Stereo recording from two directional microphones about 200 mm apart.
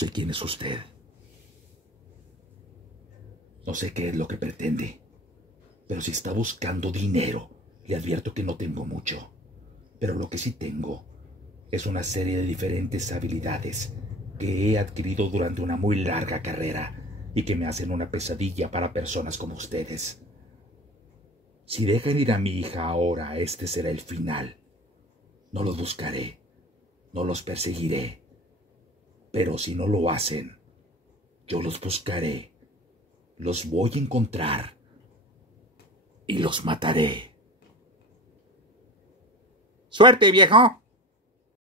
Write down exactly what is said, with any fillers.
sé quién es usted. No sé qué es lo que pretende, pero si está buscando dinero, le advierto que no tengo mucho. Pero lo que sí tengo es una serie de diferentes habilidades que he adquirido durante una muy larga carrera y que me hacen una pesadilla para personas como ustedes. Si dejan ir a mi hija ahora, este será el final. No los buscaré, no los perseguiré. Pero si no lo hacen, yo los buscaré, los voy a encontrar y los mataré. ¡Suerte, viejo!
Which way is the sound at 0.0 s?
25° right (ahead or behind).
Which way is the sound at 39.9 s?
25° right (ahead or behind).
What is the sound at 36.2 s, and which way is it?
Speech, 25° right (ahead or behind).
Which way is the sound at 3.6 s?
40° right (ahead or behind).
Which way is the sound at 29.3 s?
30° right (ahead or behind).